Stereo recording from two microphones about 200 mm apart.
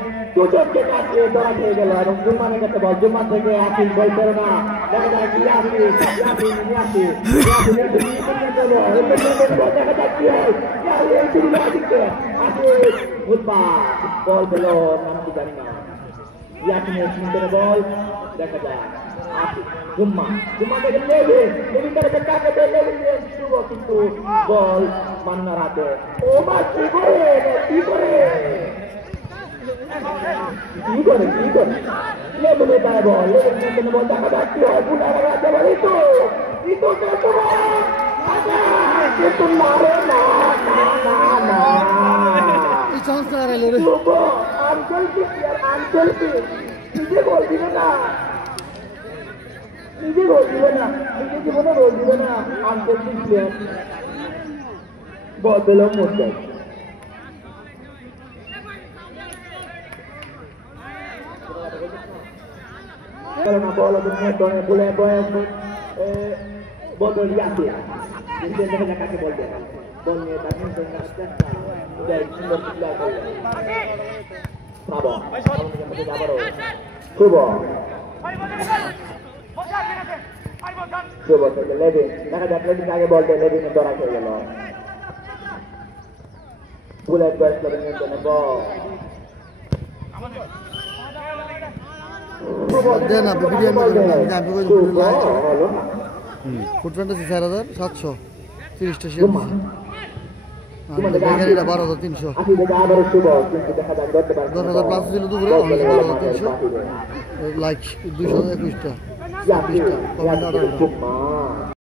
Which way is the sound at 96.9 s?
5° left (ahead or behind).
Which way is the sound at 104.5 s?
5° left (ahead or behind).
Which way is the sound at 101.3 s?
5° left (ahead or behind).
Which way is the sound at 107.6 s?
5° left (ahead or behind).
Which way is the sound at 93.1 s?
15° left (ahead or behind).